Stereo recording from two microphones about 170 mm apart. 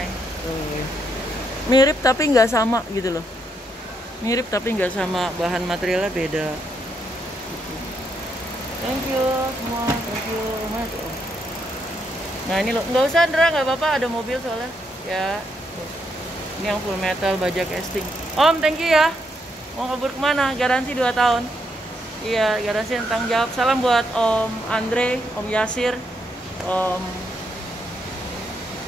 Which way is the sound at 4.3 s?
20° left (ahead or behind).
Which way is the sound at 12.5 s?
Centre (ahead or behind).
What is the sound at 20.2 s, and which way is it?
Speech, centre (ahead or behind).